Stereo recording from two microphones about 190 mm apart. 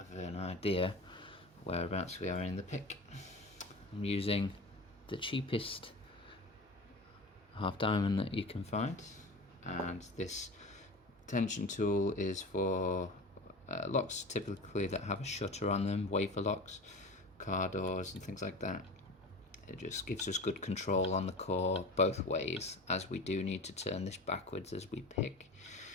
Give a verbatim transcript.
have an idea whereabouts we are in the pick. I'm using the cheapest half diamond that you can find, and this tension tool is for uh, locks typically that have a shutter on them, wafer locks, car doors and things like that. It just gives us good control on the core both ways, as we do need to turn this backwards as we pick.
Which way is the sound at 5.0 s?
25° left (ahead or behind).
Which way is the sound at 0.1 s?
35° left (ahead or behind).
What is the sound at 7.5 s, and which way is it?
Speech, 25° left (ahead or behind).